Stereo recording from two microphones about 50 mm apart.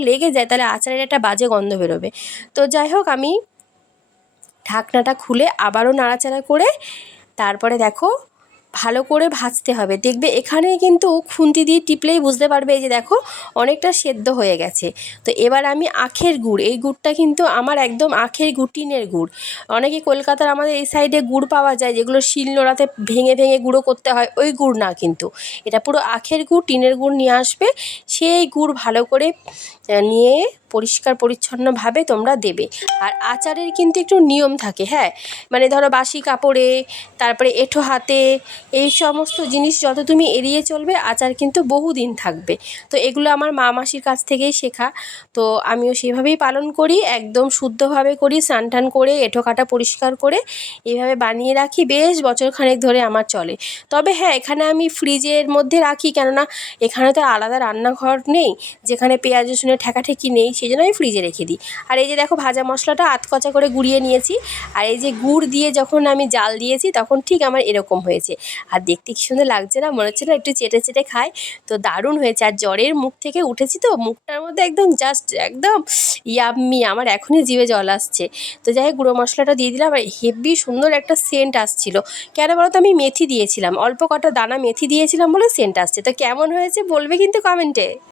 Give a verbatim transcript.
লেগে যায় তাহলে আচারের একটা বাজে গন্ধ বেরোবে। তো যাই হোক আমি ঢাকনাটা খুলে আবারও নাড়াচাড়া করে তারপরে দেখো ভালো করে ভাজতে হবে। দেখবে এখানে কিন্তু খুন্তি দিয়ে টিপলেই বুঝতে পারবে এই যে দেখো অনেকটা সেদ্ধ হয়ে গেছে। তো এবার আমি আখের গুড়, এই গুড়টা কিন্তু আমার একদম আখের গুড়, টিনের গুড়। অনেকে কলকাতার আমাদের এই সাইডে গুড় পাওয়া যায় যেগুলো শিলনোড়াতে ভেঙে ভেঙে গুঁড়ো করতে হয়, ওই গুড় না, কিন্তু এটা পুরো আখের গুড়, টিনের গুড় নিয়ে আসবে। সেই গুড় ভালো করে নিয়ে পরিষ্কার পরিচ্ছন্নভাবে তোমরা দেবে। আর আচারের কিন্তু একটু নিয়ম থাকে, হ্যাঁ, মানে ধরো বাসি কাপড়ে, তারপরে এঁঠো হাতে, এই সমস্ত জিনিস যত তুমি এড়িয়ে চলবে আচার কিন্তু বহুদিন থাকবে। তো এগুলো আমার মা মাসির কাছ থেকেই শেখা, তো আমিও সেভাবেই পালন করি, একদম শুদ্ধভাবে করি, স্নান টান করে এঁঠো কাটা পরিষ্কার করে এইভাবে বানিয়ে রাখি, বেশ বছরখানেক ধরে আমার চলে। তবে হ্যাঁ, এখানে আমি ফ্রিজের মধ্যে রাখি, কেননা এখানে তো আলাদা রান্নাঘর নেই যেখানে পেঁয়াজ রসুনের ঠেকাঠেকি নেই, সেই জন্য আমি ফ্রিজে রেখে দিই। আর এই যে দেখো ভাজা মশলাটা আধকচা করে গুঁড়িয়ে নিয়েছি, আর এই যে গুড় দিয়ে যখন আমি জাল দিয়েছি তখন ঠিক আমার এরকম হয়েছে। আর দেখতে কি সুন্দর লাগছে না, মনে হচ্ছে না একটু চেটে চেটে খাই, তো দারুণ হয়েছে। আর জ্বরের মুখ থেকে উঠেছি তো মুখটার মধ্যে একদম জাস্ট একদম ইয়াম্মি, আমার এখনই জিভে জল আসছে। তো যাই হোক গুঁড়ো মশলাটা দিয়ে দিলাম, আর হেভি সুন্দর একটা সেন্ট আসছিল। কেন বলো তো, আমি মেথি দিয়েছিলাম, অল্প কটা দানা মেথি দিয়েছিলাম বলে সেন্ট আসছে। তো কেমন হয়েছে বলবে কিন্তু কমেন্টে।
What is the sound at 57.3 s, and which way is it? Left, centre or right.
Speech, left.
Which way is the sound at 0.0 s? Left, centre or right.
Left.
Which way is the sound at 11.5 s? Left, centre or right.
Left.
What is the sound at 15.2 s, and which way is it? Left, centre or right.
A woman's voice, left.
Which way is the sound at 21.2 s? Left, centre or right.
Left.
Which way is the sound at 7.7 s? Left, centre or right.
Left.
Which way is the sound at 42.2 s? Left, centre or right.
Left.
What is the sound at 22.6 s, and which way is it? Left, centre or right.
Speech, left.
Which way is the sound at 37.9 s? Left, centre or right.
Left.